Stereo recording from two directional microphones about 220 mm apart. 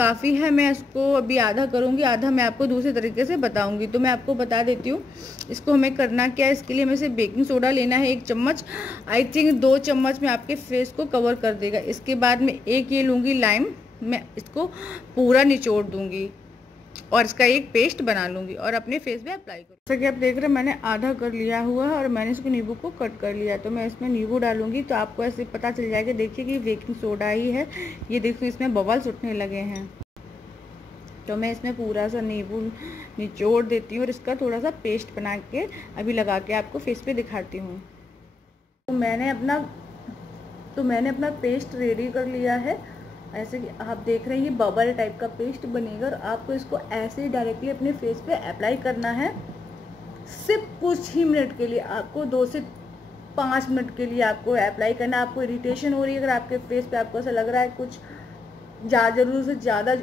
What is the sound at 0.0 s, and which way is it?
A woman's voice, 10° right (ahead or behind).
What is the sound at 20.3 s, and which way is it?
A woman's voice, centre (ahead or behind).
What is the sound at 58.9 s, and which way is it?
A woman's voice, 5° left (ahead or behind).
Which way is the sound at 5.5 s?
10° right (ahead or behind).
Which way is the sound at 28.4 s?
15° right (ahead or behind).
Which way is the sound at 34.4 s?
10° right (ahead or behind).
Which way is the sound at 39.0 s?
Centre (ahead or behind).